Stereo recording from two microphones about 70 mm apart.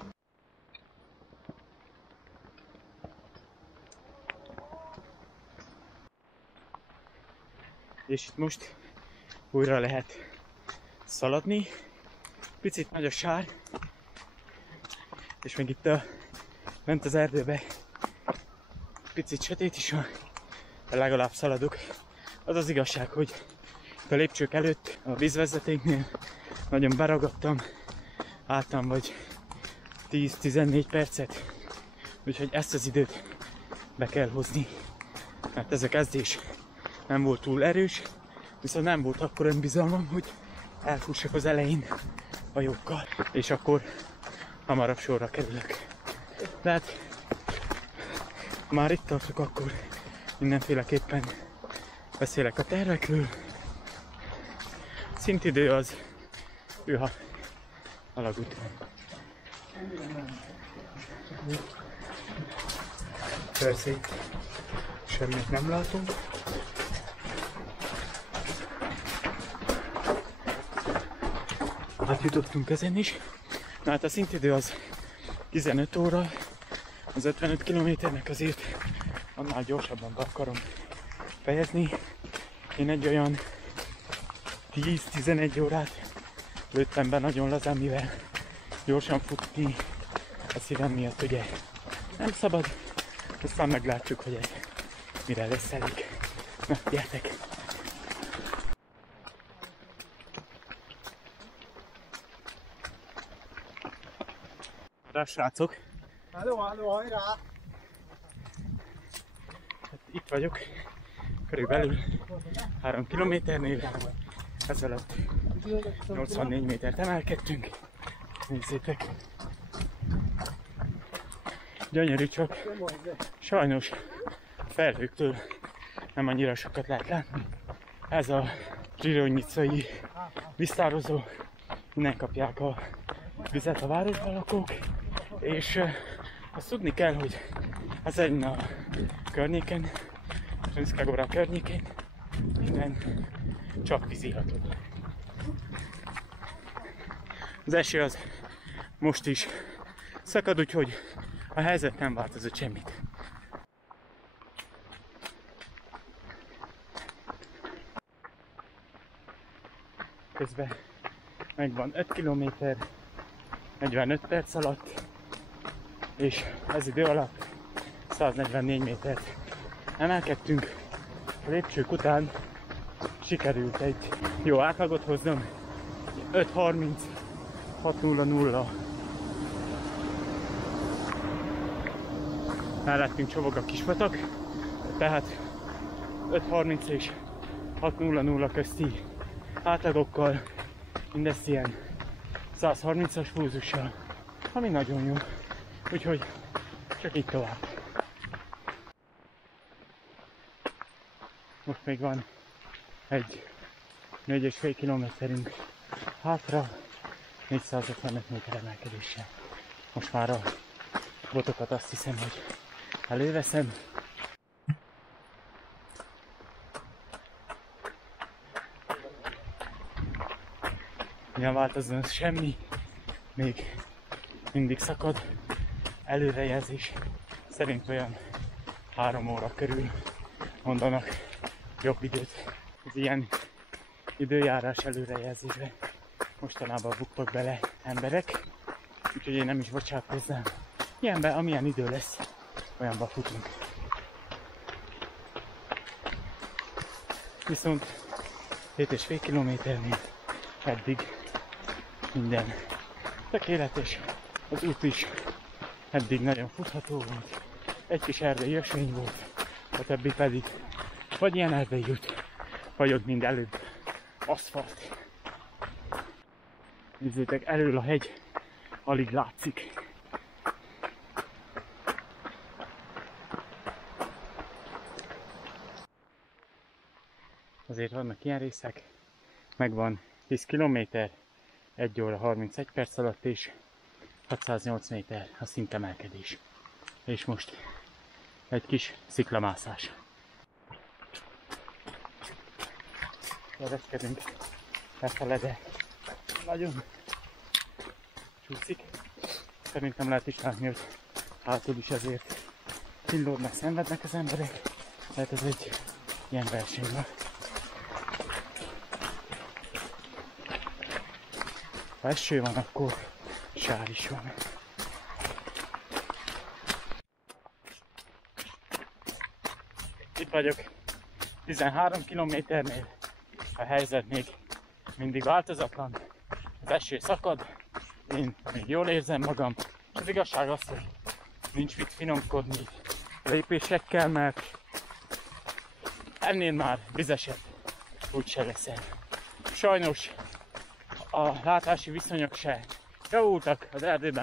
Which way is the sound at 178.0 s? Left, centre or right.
Left.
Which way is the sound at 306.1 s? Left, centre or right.
Centre.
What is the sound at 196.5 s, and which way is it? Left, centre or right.
Run, right.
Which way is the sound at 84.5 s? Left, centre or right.
Centre.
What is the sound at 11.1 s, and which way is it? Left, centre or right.
Speech, centre.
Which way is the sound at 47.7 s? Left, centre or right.
Right.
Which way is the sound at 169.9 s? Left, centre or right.
Centre.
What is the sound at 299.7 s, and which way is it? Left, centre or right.
Speech, centre.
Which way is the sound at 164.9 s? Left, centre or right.
Right.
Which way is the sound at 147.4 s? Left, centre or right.
Centre.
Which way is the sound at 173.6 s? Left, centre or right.
Right.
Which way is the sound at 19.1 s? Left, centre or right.
Centre.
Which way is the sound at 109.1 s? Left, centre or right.
Right.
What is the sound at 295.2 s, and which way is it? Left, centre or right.
Speech, centre.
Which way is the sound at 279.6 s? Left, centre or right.
Centre.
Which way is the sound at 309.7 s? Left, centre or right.
Right.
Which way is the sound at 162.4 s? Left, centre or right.
Centre.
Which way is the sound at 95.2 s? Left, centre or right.
Centre.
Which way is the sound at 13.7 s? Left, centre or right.
Centre.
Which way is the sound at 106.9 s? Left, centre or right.
Right.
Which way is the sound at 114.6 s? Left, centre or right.
Right.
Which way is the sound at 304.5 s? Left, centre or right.
Right.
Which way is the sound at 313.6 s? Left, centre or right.
Centre.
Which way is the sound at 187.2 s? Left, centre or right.
Right.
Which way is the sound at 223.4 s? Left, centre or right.
Centre.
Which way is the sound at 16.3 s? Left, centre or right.
Right.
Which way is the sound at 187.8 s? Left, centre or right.
Centre.